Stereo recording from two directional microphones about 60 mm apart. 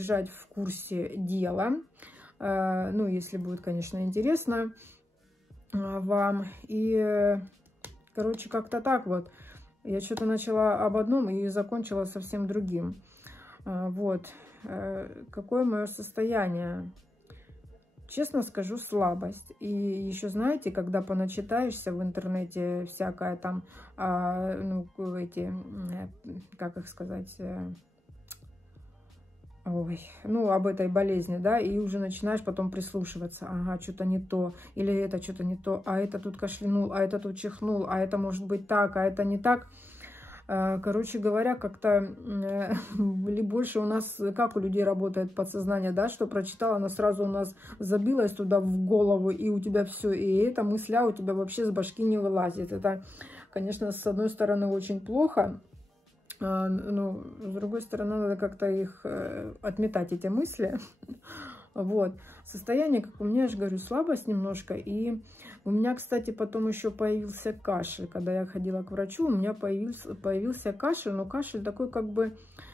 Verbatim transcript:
держать в курсе дела. Ну, если будет, конечно, интересно вам. И, короче, как-то так вот. Я что-то начала об одном и закончила совсем другим. Вот. Какое мое состояние? Честно скажу, слабость. И еще, знаете, когда поначитаешься в интернете всякое там, а, ну, эти, как их сказать, ой, ну, об этой болезни, да, и уже начинаешь потом прислушиваться. Ага, что-то не то, или это что-то не то, а это тут кашлянул, а это тут чихнул, а это может быть так, а это не так. Короче говоря, как-то или больше у нас, как у людей работает подсознание, да, что прочитала, она сразу у нас забилась туда в голову, и у тебя все, и эта мысля у тебя вообще с башки не вылазит. Это, конечно, с одной стороны очень плохо, но с другой стороны надо как-то их отметать, эти мысли. Вот. Состояние, как у меня, я же говорю, слабость немножко. И у меня, кстати, потом еще появился кашель. Когда я ходила к врачу, у меня появился, появился кашель. Но кашель такой как бы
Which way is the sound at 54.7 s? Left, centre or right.
Right.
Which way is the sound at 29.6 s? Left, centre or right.
Right.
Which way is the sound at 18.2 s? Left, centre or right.
Right.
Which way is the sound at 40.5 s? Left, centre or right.
Right.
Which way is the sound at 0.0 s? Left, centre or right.
Right.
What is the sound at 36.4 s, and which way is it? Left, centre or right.
Speech, right.